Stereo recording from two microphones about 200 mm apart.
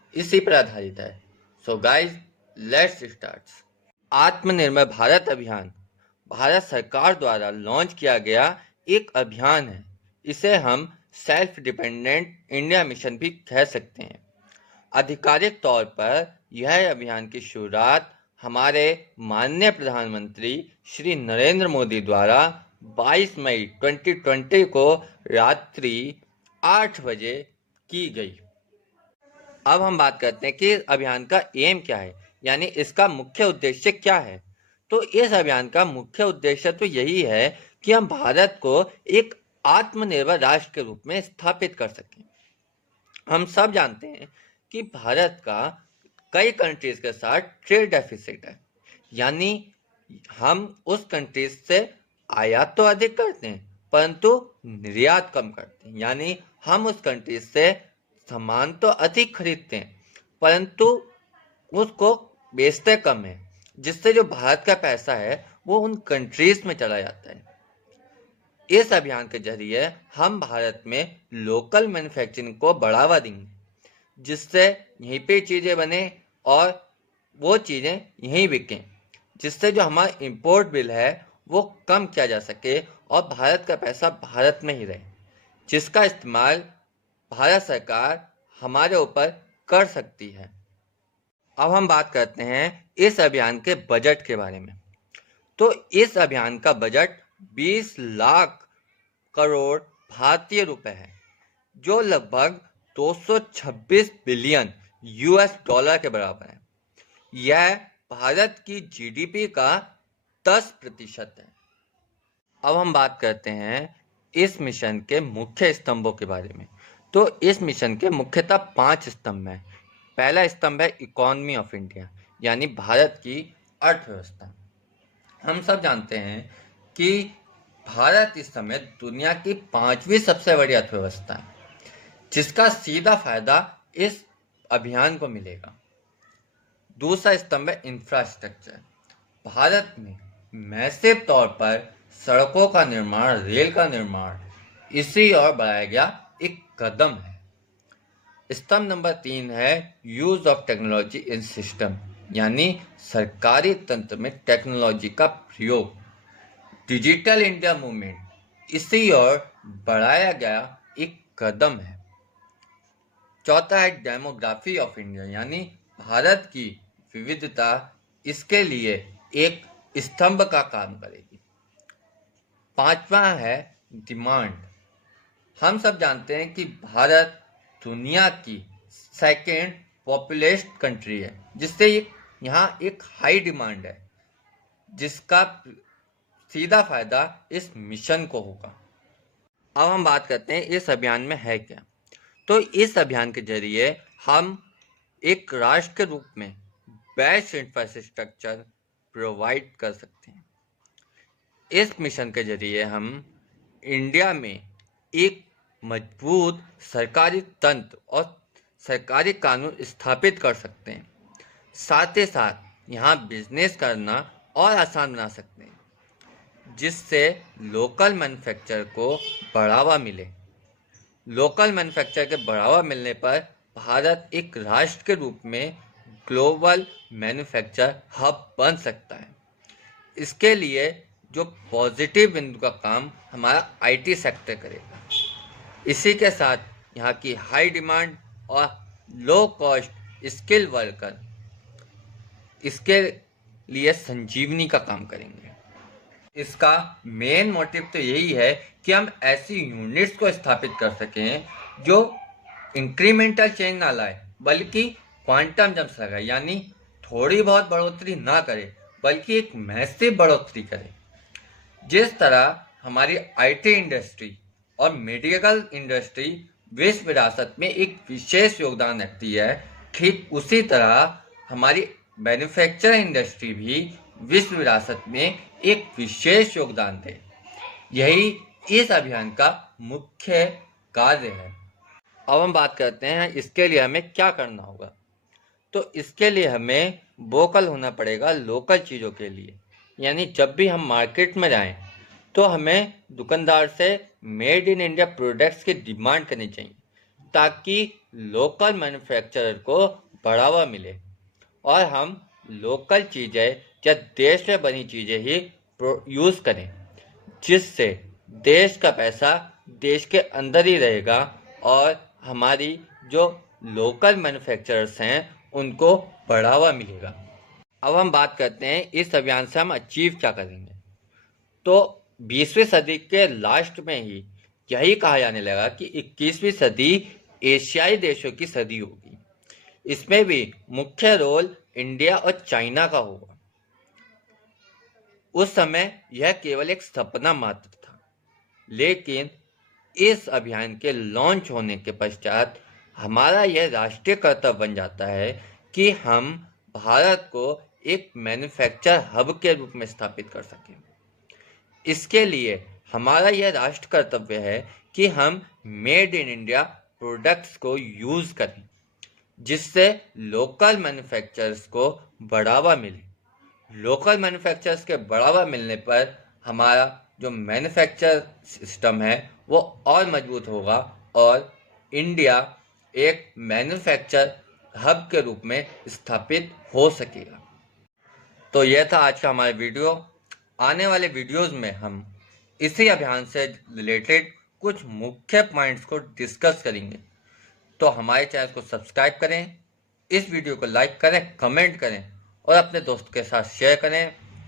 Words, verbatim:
इसी पर आधारित है। So guys, let's start. आत्मनिर्भर भारत अभियान भारत सरकार द्वारा लॉन्च किया गया एक अभियान है। इसे हम सेल्फ डिपेंडेंट इंडिया मिशन भी कह सकते हैं। आधिकारिक तौर पर यह अभियान की शुरुआत हमारे माननीय प्रधानमंत्री श्री नरेंद्र मोदी द्वारा बाईस मई दो हज़ार बीस को रात्रि आठ बजे की गई। अब हम बात करते हैं कि इस अभियान का एम क्या है, यानी इसका मुख्य उद्देश्य क्या है। तो इस अभियान का मुख्य उद्देश्य तो यही है कि हम भारत को एक आत्मनिर्भर राष्ट्र के रूप में स्थापित कर सकें। हम सब जानते हैं कि भारत का कई कंट्रीज के साथ ट्रेड डेफिसिट है, यानी हम उस कंट्रीज से आयात तो अधिक करते हैं परंतु निर्यात कम करते हैं, यानी हम उस कंट्रीज से सामान तो अधिक खरीदते हैं परंतु उसको बेचते कम है, जिससे जो भारत का पैसा है वो उन कंट्रीज में चला जाता है। इस अभियान के जरिए हम भारत में लोकल मैन्युफैक्चरिंग को बढ़ावा देंगे, जिससे यहीं पे चीज़ें बने और वो चीज़ें यहीं बिकें, जिससे जो हमारा इंपोर्ट बिल है वो कम किया जा सके और भारत का पैसा भारत में ही रहे, जिसका इस्तेमाल भारत सरकार हमारे ऊपर कर सकती है। अब हम बात करते हैं इस अभियान के बजट के बारे में। तो इस अभियान का बजट बीस लाख करोड़ भारतीय रुपए है, जो लगभग दो सौ छब्बीस बिलियन यूएस डॉलर के बराबर है। यह भारत की जीडीपी का दस प्रतिशत है। अब हम बात करते हैं इस मिशन के मुख्य स्तंभों के बारे में। तो इस मिशन के मुख्यतः पांच स्तंभ हैं। पहला स्तंभ है इकोनॉमी ऑफ इंडिया, यानी भारत की अर्थव्यवस्था। हम सब जानते हैं कि भारत इस समय दुनिया की पांचवी सबसे बड़ी अर्थव्यवस्था है, जिसका सीधा फायदा इस अभियान को मिलेगा। दूसरा स्तंभ है इंफ्रास्ट्रक्चर। भारत में मैसिव तौर पर सड़कों का निर्माण, रेल का निर्माण इसी और बढ़ाया गया एक कदम है। स्तंभ नंबर तीन है use of technology in system, यानी सरकारी तंत्र में टेक्नोलॉजी का प्रयोग। डिजिटल इंडिया मूवमेंट इसी और बढ़ाया गया एक कदम है। चौथा है डेमोग्राफी ऑफ इंडिया, यानी भारत की विविधता इसके लिए एक स्तंभ का काम करेगी। पांचवा है डिमांड। हम सब जानते हैं कि भारत दुनिया की सेकेंड पॉपुलेस्ट कंट्री है, जिससे यहाँ एक हाई डिमांड है, जिसका सीधा फायदा इस मिशन को होगा। अब हम बात करते हैं इस अभियान में है क्या। तो इस अभियान के जरिए हम एक राष्ट्र के रूप में बेस्ट इंफ्रास्ट्रक्चर प्रोवाइड कर सकते हैं। इस मिशन के जरिए हम इंडिया में एक मजबूत सरकारी तंत्र और सरकारी कानून स्थापित कर सकते हैं। साथ ही साथ यहाँ बिजनेस करना और आसान बना सकते हैं, जिससे लोकल मैन्युफैक्चर को बढ़ावा मिले। लोकल मैन्युफैक्चर के बढ़ावा मिलने पर भारत एक राष्ट्र के रूप में ग्लोबल मैन्युफैक्चर हब बन सकता है। इसके लिए जो पॉजिटिव बिंदु का काम हमारा आईटी सेक्टर करेगा। इसी के साथ यहाँ की हाई डिमांड और लो कॉस्ट स्किल वर्कर इसके लिए संजीवनी का काम करेंगे। इसका मेन मोटिव तो यही है कि हम ऐसी यूनिट्स को स्थापित कर सकें जो इंक्रीमेंटल चेंज ना लाए, बल्कि क्वांटम जंप्स लगाए, यानी थोड़ी बहुत बढ़ोतरी ना करे बल्कि एक मैसिव बढ़ोतरी करे। जिस तरह हमारी आईटी इंडस्ट्री और मेडिकल इंडस्ट्री विश्व विरासत में एक विशेष योगदान रखती है, ठीक उसी तरह हमारी मैन्युफैक्चरिंग इंडस्ट्री भी विश्व विरासत में एक विशेष योगदान दे। यही इस अभियान का मुख्य कार्य है। अब हम बात करते हैं इसके लिए हमें क्या करना होगा। तो इसके लिए हमें वोकल होना पड़ेगा लोकल चीज़ों के लिए, यानी जब भी हम मार्केट में जाएं तो हमें दुकानदार से मेड इन इंडिया प्रोडक्ट्स की डिमांड करनी चाहिए, ताकि लोकल मैन्युफैक्चरर को बढ़ावा मिले और हम लोकल चीज़ें या देश में बनी चीज़ें ही यूज़ करें, जिससे देश का पैसा देश के अंदर ही रहेगा और हमारी जो लोकल मैन्युफैक्चरर्स हैं उनको बढ़ावा मिलेगा। अब हम बात करते हैं इस अभियान से हम अचीव क्या करेंगे। तो बीसवीं सदी के लास्ट में ही यही कहा जाने लगा कि इक्कीसवीं सदी एशियाई देशों की सदी होगी। इसमें भी मुख्य रोल इंडिया और चाइना का होगा। उस समय यह केवल एक सपना मात्र था, लेकिन इस अभियान के लॉन्च होने के पश्चात हमारा यह राष्ट्रीय कर्तव्य बन जाता है कि हम भारत को एक मैन्युफैक्चर हब के रूप में स्थापित कर सकें। इसके लिए हमारा यह राष्ट्र कर्तव्य है कि हम मेड इन इंडिया प्रोडक्ट्स को यूज़ करें, जिससे लोकल मैन्युफैक्चरर्स को बढ़ावा मिले। लोकल मैन्युफैक्चरर्स के बढ़ावा मिलने पर हमारा जो मैन्युफैक्चर सिस्टम है वो और मजबूत होगा और इंडिया एक मैन्युफैक्चर हब के रूप में स्थापित हो सकेगा। तो यह था आज का हमारा वीडियो। आने वाले वीडियोस में हम इसी अभियान से रिलेटेड कुछ मुख्य पॉइंट्स को डिस्कस करेंगे। तो हमारे चैनल को सब्सक्राइब करें, इस वीडियो को लाइक करें, कमेंट करें और अपने दोस्त के साथ शेयर करें।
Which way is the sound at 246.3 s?
50° left (ahead or behind).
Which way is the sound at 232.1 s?
50° left (ahead or behind).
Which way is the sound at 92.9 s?
45° left (ahead or behind).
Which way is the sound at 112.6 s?
45° left (ahead or behind).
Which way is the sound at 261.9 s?
50° left (ahead or behind).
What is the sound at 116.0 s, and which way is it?
Speech, 45° left (ahead or behind).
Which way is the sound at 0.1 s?
45° left (ahead or behind).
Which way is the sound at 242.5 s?
50° left (ahead or behind).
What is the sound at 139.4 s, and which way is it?
A man's voice, 45° left (ahead or behind).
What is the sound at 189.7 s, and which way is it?
A man's voice, 50° left (ahead or behind).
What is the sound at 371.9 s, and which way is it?
Speech, 45° left (ahead or behind).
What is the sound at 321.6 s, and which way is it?
A man's voice, 40° left (ahead or behind).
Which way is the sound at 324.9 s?
40° left (ahead or behind).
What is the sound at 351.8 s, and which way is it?
A man's voice, 45° left (ahead or behind).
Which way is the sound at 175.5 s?
45° left (ahead or behind).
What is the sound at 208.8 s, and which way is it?
Speech, 50° left (ahead or behind).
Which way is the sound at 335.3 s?
45° left (ahead or behind).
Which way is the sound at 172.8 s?
45° left (ahead or behind).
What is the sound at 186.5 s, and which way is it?
A man's voice, 45° left (ahead or behind).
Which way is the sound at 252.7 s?
50° left (ahead or behind).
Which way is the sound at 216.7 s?
50° left (ahead or behind).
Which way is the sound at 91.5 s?
45° left (ahead or behind).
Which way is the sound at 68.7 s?
45° left (ahead or behind).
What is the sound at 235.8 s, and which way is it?
Speech, 50° left (ahead or behind).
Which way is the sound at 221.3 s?
50° left (ahead or behind).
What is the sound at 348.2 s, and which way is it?
A man's voice, 45° left (ahead or behind).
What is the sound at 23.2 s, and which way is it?
A man's voice, 35° left (ahead or behind).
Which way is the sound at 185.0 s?
45° left (ahead or behind).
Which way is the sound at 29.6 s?
45° left (ahead or behind).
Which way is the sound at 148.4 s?
45° left (ahead or behind).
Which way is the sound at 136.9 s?
45° left (ahead or behind).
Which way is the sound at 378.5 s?
50° left (ahead or behind).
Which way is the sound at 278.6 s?
45° left (ahead or behind).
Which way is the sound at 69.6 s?
45° left (ahead or behind).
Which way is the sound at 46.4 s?
40° left (ahead or behind).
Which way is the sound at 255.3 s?
50° left (ahead or behind).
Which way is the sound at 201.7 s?
50° left (ahead or behind).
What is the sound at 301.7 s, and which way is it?
A man's voice, 40° left (ahead or behind).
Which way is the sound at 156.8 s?
45° left (ahead or behind).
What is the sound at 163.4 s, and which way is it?
Speech, 45° left (ahead or behind).